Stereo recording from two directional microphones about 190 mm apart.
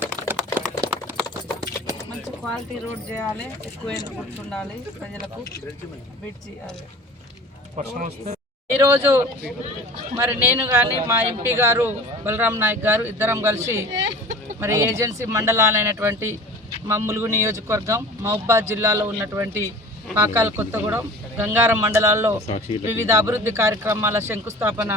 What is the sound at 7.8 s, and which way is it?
Speech, 35° right (ahead or behind).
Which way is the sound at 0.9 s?
10° right (ahead or behind).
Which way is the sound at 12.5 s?
10° right (ahead or behind).